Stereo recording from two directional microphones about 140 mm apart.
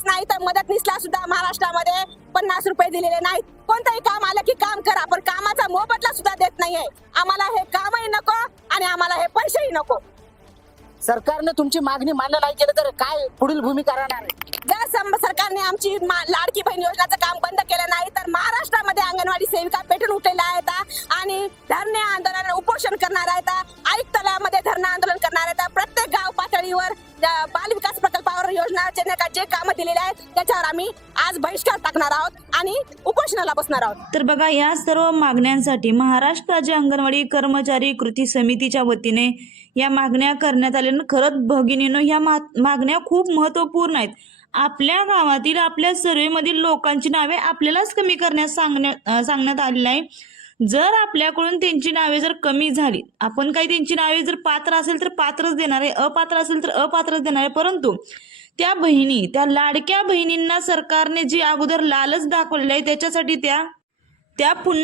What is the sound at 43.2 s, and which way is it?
A woman's voice, 40° right (ahead or behind).